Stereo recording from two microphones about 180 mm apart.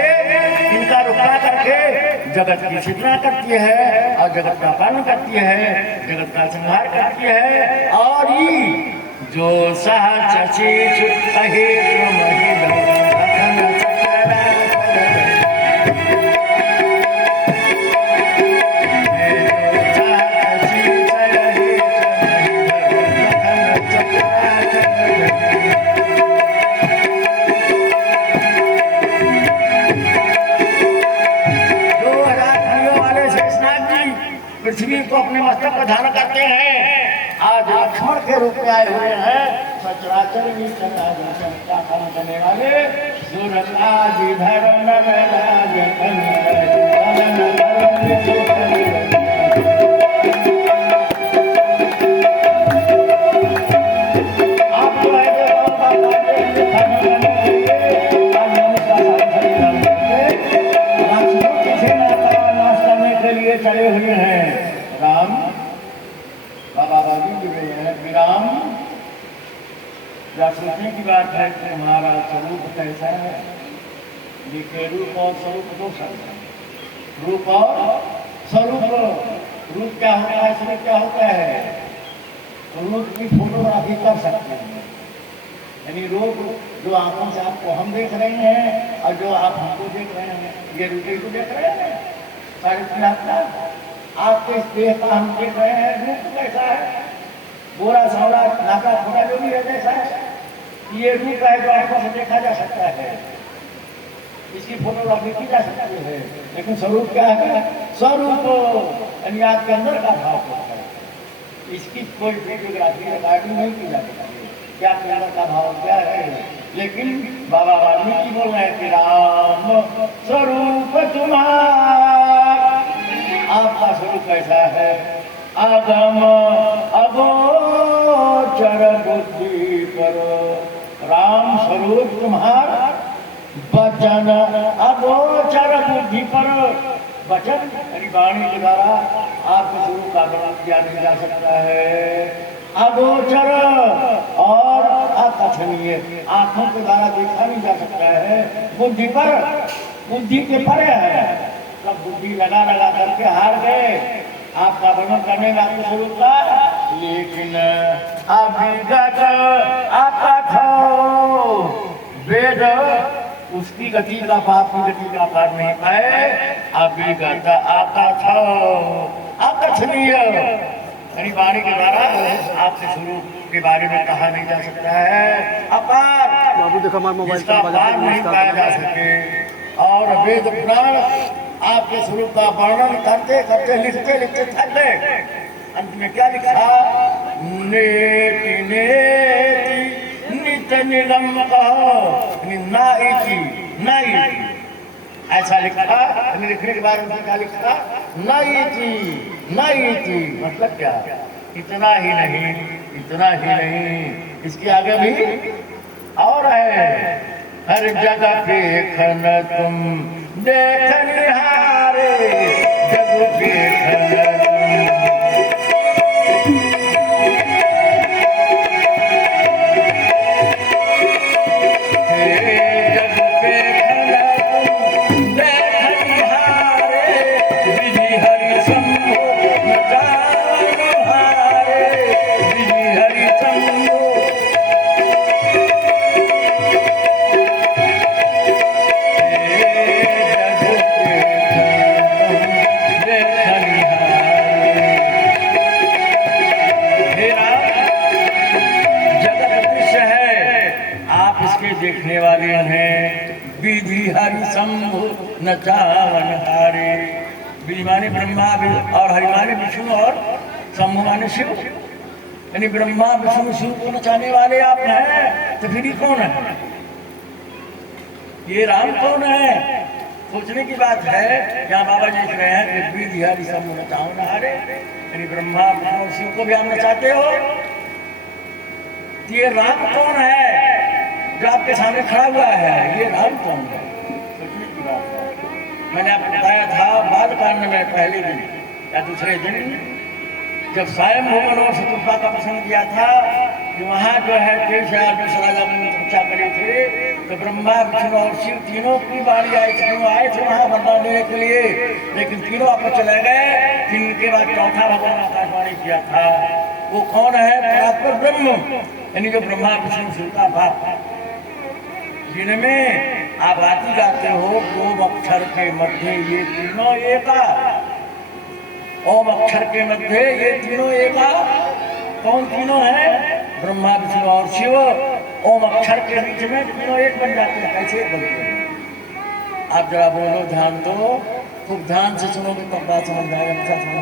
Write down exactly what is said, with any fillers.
इनका रुखड़ा करके जगत की सिद्धना करती है और जगत का पालन करती है, जगत का संहार करती है। और ये जो सहज कहे पृथ्वी को अपने मस्तक पर धारण करते हैं, आज लक्ष्मण के रूप में आए हुए हैं। सचराचर भी का काम करने वाले जो रत्नादि धर्म चले हुए हैं। राम बाबा बाबी जी राम या सोचने की बात है कि हमारा स्वरूप कैसा है। देखिए रूप और स्वरूप दो शब्द है। रूप और स्वरूप। रूप क्या होता है, स्वरूप क्या होता है। रूप की फोटोग्राफी कर सकते हैं, यानी रूप जो आंखों से आपको हम देख रहे हैं और जो आप हमको देख रहे हैं, ये रूप को देख रहे हैं। आपके इस देह का हम देख रहे हैं, रूप कैसा है। गोरा सौरा नाका थोड़ा जो भी है जैसा है, ये रूप है जो आंखों से देखा जा सकता है, इसकी फोटोग्राफी की जा सकती है। लेकिन स्वरूप क्या है, स्वरूप यानी आपके अंदर का भाव होता है, इसकी कोई फोटोग्राफी रिकॉर्डिंग नहीं की जा सकती है कि आपके अंदर का भाव क्या है। लेकिन बाबा वाल्मीकि बोल रहे हैं कि राम स्वरूप तुम्हारा, आपका स्वरूप कैसा है। अगम अगोचर बुद्धि करो, राम स्वरूप तुम्हारा वचन अगोचर बुद्धि करो। वचन यानी वाणी के द्वारा आपके स्वरूप का वर्णन किया नहीं जा सकता है। अगोचर और अकथनीय, आंखों के द्वारा देखा नहीं जा सकता है। बुद्धि पर, बुद्धि के परे है। सब बुद्धि लगा लगा करके हार गए आपका वर्णन करने वाले स्वरूप का। लेकिन अभिगत अकथो वेद उसकी गति का पाप की गति का पार नहीं पाए। अभिगत अकथो अकथनीय यानी वाणी के द्वारा आपके स्वरूप के बारे में कहा नहीं जा सकता है। अपार जिसका पार नहीं पाया जा सके। और वेद पुराण आपके स्वरूप का वर्णन करते करते लिखते लिखते थक गए। अंत में क्या लिखा, नेति नेति नित निरंतर नाइति नाइति, ऐसा लिखा। लिखने के बाद उन्होंने क्या लिखा, नाइति नाइति, मतलब क्या, इतना ही नहीं, इतना ही नहीं, इसके आगे भी और है। हर जगह देखन तुम देखनिहारे, जग देखन देखने वाले हैं। विधि हरि शंभु न चावन हारे, विधि माने ब्रह्मा और हरि माने विष्णु और शंभु माने शिव, यानी ब्रह्मा विष्णु शिव को नचाने वाले आप हैं, तो फिर ये कौन है, ये राम कौन है? सोचने की बात है। यहाँ बाबा जी कह रहे हैं कि विधि हरि शंभु न चावन हारे, यानी ब्रह्मा विष्णु शिव को भी आप नचाते हो, ये राम कौन है जो आपके सामने खड़ा हुआ है, ये राम कौन है? सोचने की बात है। मैंने आपको बताया था बाल कांड में पहले दिन या दूसरे दिन, जब स्वयं भगवान और शत्रुपा का प्रसंग किया था कि वहाँ जो है तेईस हजार में राजा में चर्चा करे थे, तो ब्रह्मा विष्णु और शिव तीनों की बारी आई, तीनों आए थे वहाँ वरदान देने के लिए, लेकिन तीनों आपस चले गए। जिनके बाद चौथा भगवान आकाशवाणी किया था, वो कौन है? परात्पर ब्रह्म, यानी जो ब्रह्मा विष्णु शिव का बाप, जिनमें आप आती जाते हो दो अक्षर के मध्य ये तीनों एका, ओम अक्षर के मध्य ये तीनों एका, कौन तीनों है? ब्रह्मा विष्णु और शिव। ओम अक्षर के बीच में तीनों एक बन जाते हैं, कैसे बनते हैं? आप जरा बोलो, ध्यान दो, खूब ध्यान से सुनो तो बात समझ आएगा।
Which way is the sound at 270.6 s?
65° left (ahead or behind).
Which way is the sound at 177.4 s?
55° left (ahead or behind).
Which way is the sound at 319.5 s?
65° left (ahead or behind).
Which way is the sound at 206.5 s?
55° left (ahead or behind).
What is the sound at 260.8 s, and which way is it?
Speech, 60° left (ahead or behind).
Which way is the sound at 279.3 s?
65° left (ahead or behind).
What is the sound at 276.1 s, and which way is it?
A man's voice, 65° left (ahead or behind).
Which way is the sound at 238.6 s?
60° left (ahead or behind).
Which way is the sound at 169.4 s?
50° left (ahead or behind).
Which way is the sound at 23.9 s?
70° left (ahead or behind).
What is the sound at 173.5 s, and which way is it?
A man's voice, 55° left (ahead or behind).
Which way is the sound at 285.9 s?
50° left (ahead or behind).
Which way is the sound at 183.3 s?
55° left (ahead or behind).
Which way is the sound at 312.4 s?
60° left (ahead or behind).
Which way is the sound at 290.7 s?
55° left (ahead or behind).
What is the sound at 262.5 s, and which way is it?
A man's voice, 60° left (ahead or behind).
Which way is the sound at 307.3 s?
60° left (ahead or behind).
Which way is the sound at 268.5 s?
65° left (ahead or behind).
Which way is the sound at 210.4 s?
55° left (ahead or behind).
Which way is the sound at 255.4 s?
65° left (ahead or behind).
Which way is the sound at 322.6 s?
65° left (ahead or behind).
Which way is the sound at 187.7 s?
55° left (ahead or behind).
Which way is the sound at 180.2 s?
60° left (ahead or behind).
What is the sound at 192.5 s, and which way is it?
A man's voice, 50° left (ahead or behind).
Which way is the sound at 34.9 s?
60° left (ahead or behind).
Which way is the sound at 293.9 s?
55° left (ahead or behind).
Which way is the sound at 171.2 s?
50° left (ahead or behind).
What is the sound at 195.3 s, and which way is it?
A man's voice, 55° left (ahead or behind).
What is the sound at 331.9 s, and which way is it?
A man's voice, 70° left (ahead or behind).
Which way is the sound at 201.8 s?
55° left (ahead or behind).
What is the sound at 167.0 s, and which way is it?
Speech, 40° left (ahead or behind).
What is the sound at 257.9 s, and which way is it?
Speech, 65° left (ahead or behind).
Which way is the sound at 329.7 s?
60° left (ahead or behind).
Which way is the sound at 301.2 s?
55° left (ahead or behind).